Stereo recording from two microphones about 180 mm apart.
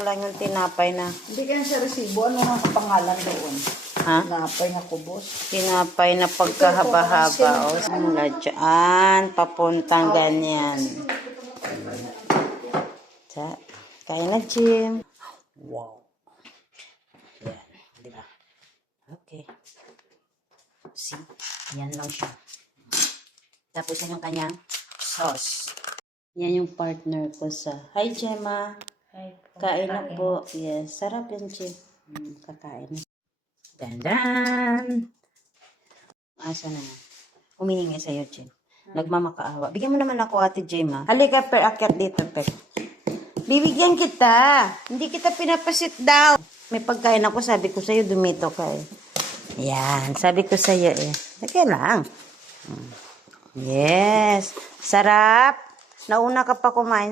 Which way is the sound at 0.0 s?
5° left (ahead or behind).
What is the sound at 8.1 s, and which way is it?
Speech, 5° right (ahead or behind).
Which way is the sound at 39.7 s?
5° left (ahead or behind).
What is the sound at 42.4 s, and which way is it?
Hands, 35° right (ahead or behind).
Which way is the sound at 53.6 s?
5° right (ahead or behind).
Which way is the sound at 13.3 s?
20° left (ahead or behind).